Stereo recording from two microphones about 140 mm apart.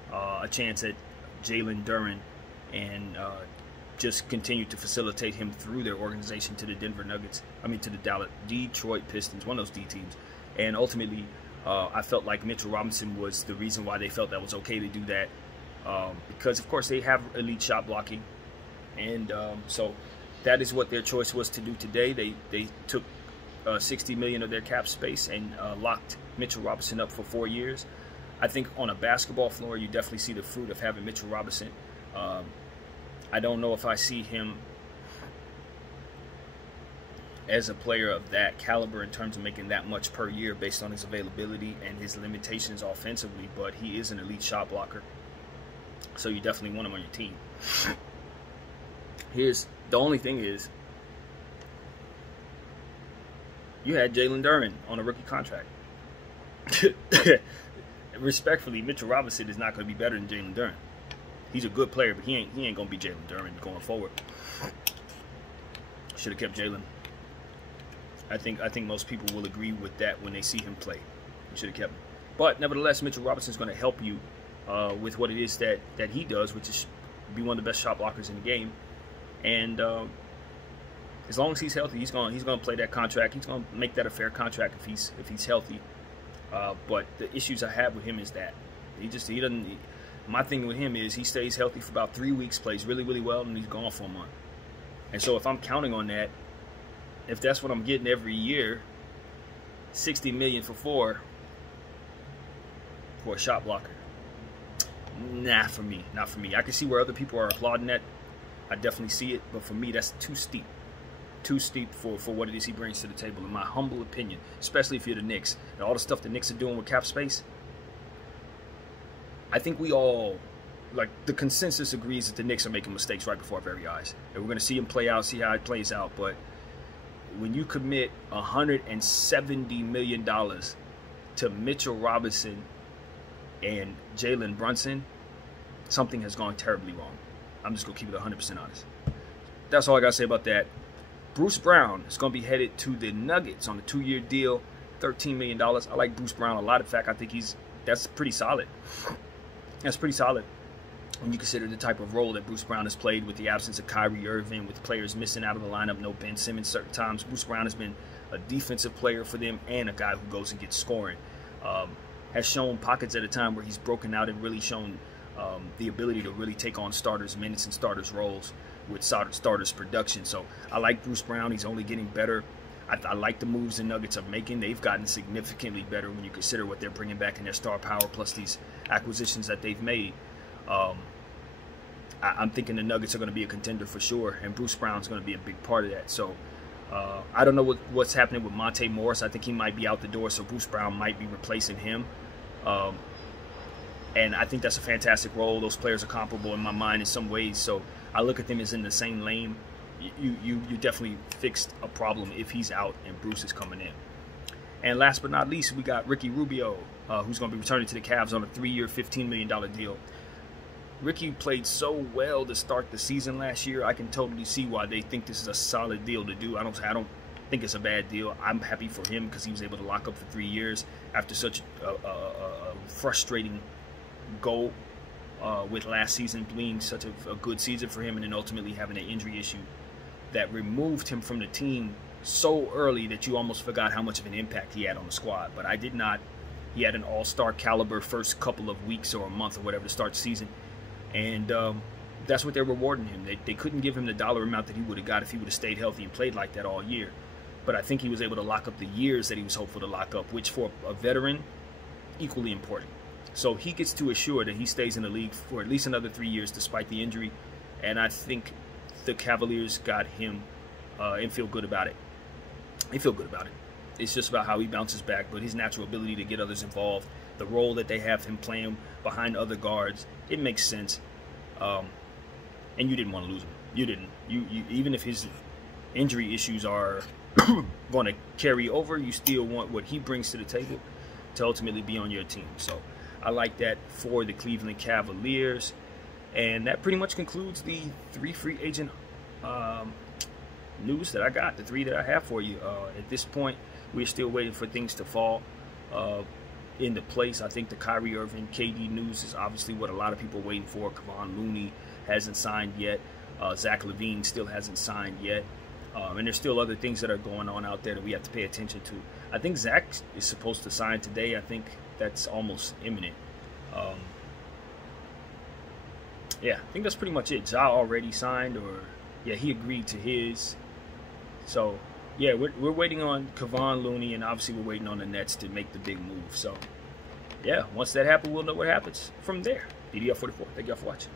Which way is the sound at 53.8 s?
15° right (ahead or behind).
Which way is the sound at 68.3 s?
5° right (ahead or behind).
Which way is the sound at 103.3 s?
5° right (ahead or behind).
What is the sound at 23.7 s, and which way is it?
Speech, 10° right (ahead or behind).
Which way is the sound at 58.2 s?
10° right (ahead or behind).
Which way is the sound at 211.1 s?
5° right (ahead or behind).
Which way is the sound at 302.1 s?
10° right (ahead or behind).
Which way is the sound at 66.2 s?
5° right (ahead or behind).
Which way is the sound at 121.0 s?
5° right (ahead or behind).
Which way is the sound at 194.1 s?
5° right (ahead or behind).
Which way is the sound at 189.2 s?
5° right (ahead or behind).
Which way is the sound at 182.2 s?
10° right (ahead or behind).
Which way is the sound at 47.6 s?
15° right (ahead or behind).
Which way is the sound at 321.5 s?
5° right (ahead or behind).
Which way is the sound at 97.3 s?
10° right (ahead or behind).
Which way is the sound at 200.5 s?
5° right (ahead or behind).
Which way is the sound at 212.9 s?
Centre (ahead or behind).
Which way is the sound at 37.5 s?
5° right (ahead or behind).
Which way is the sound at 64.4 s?
10° right (ahead or behind).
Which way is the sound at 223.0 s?
5° right (ahead or behind).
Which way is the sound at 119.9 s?
15° right (ahead or behind).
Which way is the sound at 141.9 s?
10° right (ahead or behind).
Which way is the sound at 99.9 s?
10° right (ahead or behind).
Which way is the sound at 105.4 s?
5° right (ahead or behind).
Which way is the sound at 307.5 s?
5° right (ahead or behind).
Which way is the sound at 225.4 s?
5° right (ahead or behind).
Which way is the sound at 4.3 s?
10° right (ahead or behind).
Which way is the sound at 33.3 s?
15° right (ahead or behind).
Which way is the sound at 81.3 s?
10° right (ahead or behind).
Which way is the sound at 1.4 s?
10° right (ahead or behind).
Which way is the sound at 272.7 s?
5° right (ahead or behind).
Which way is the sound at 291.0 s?
5° right (ahead or behind).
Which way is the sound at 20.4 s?
10° right (ahead or behind).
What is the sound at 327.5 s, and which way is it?
Speech, 10° right (ahead or behind).